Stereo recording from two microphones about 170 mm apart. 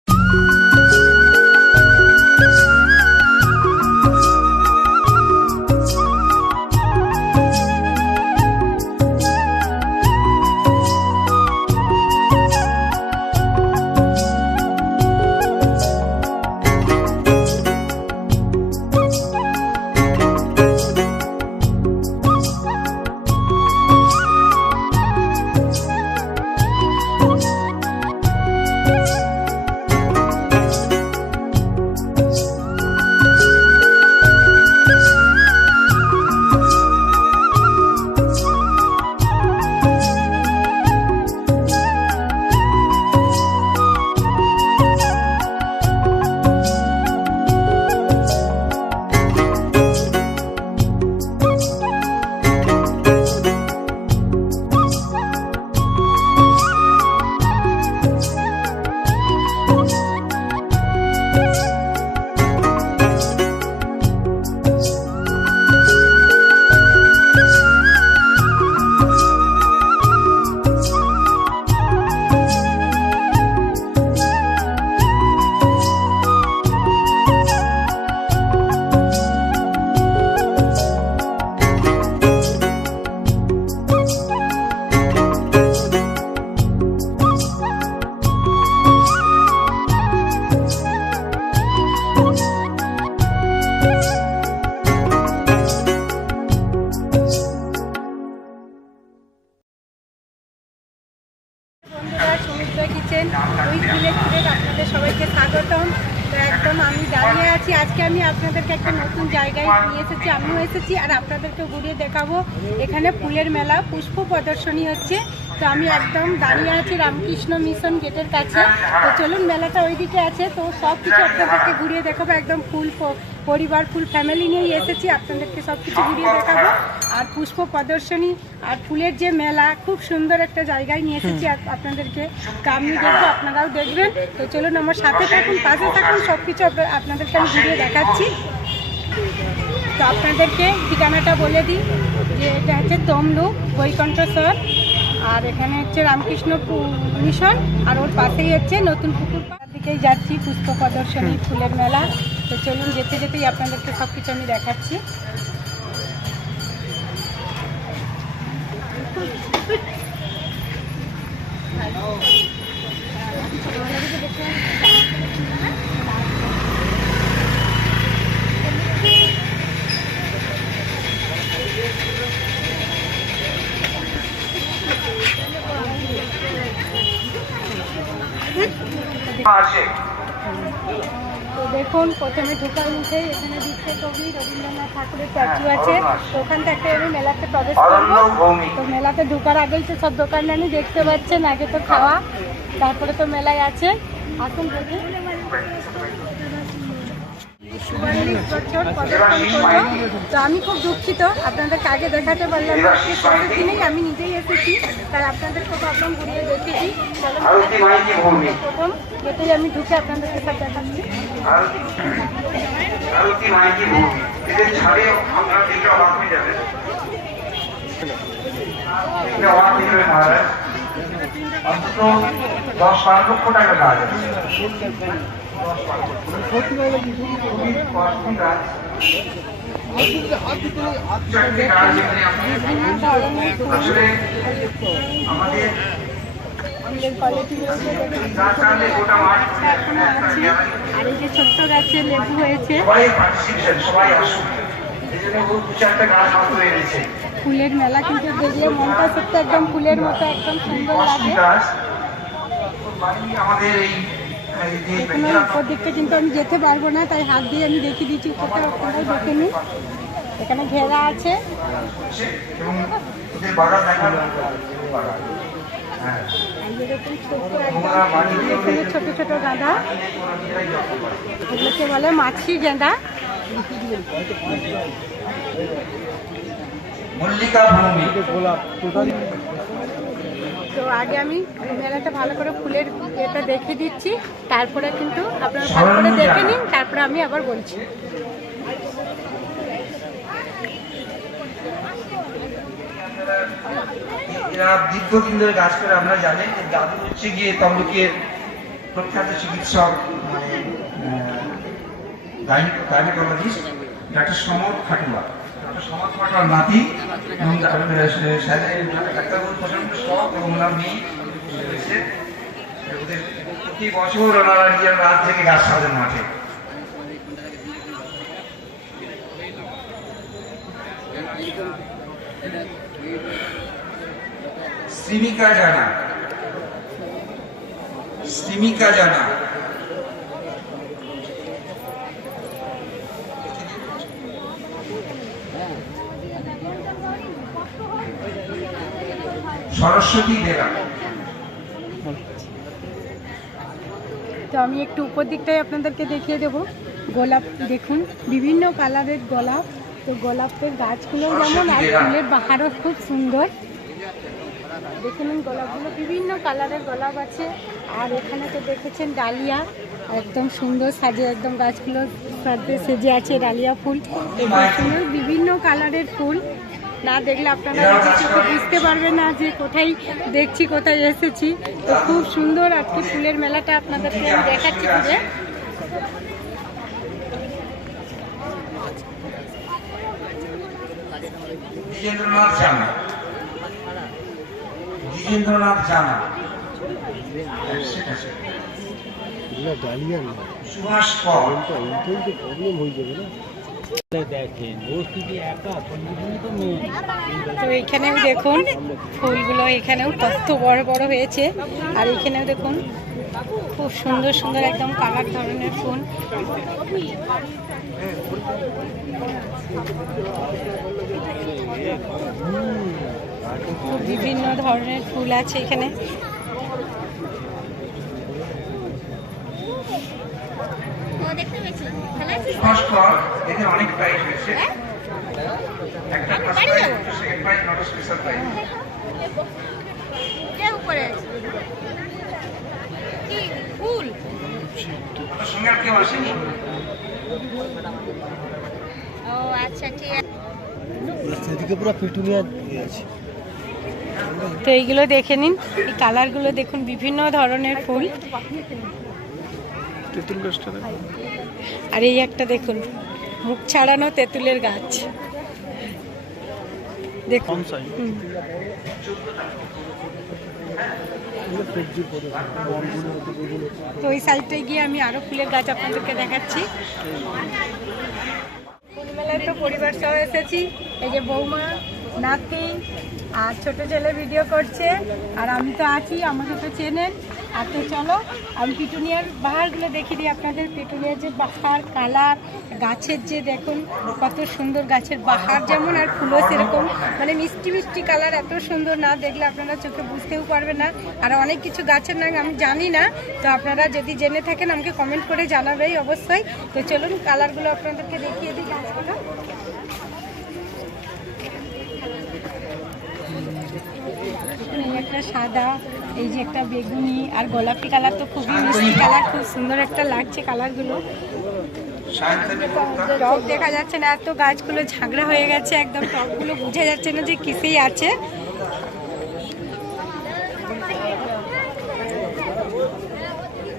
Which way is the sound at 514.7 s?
25° right (ahead or behind).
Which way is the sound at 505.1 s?
55° right (ahead or behind).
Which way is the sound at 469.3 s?
40° right (ahead or behind).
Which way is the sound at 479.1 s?
35° right (ahead or behind).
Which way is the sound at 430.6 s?
5° right (ahead or behind).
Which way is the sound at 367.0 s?
25° left (ahead or behind).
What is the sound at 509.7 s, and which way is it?
Speech, 30° right (ahead or behind).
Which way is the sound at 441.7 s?
60° right (ahead or behind).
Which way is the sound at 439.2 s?
65° right (ahead or behind).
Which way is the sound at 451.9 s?
45° right (ahead or behind).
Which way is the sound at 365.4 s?
50° left (ahead or behind).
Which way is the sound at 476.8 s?
Centre (ahead or behind).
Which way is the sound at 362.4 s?
40° left (ahead or behind).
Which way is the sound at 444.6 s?
35° right (ahead or behind).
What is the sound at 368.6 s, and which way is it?
A woman's voice, 35° left (ahead or behind).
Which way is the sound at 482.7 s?
65° right (ahead or behind).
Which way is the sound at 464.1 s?
60° right (ahead or behind).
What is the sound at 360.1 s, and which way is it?
A woman's voice, 55° left (ahead or behind).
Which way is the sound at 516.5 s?
55° right (ahead or behind).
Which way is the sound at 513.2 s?
5° right (ahead or behind).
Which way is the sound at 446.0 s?
40° right (ahead or behind).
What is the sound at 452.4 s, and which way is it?
A woman's voice, 55° right (ahead or behind).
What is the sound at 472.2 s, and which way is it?
Speech, 20° right (ahead or behind).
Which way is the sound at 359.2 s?
30° left (ahead or behind).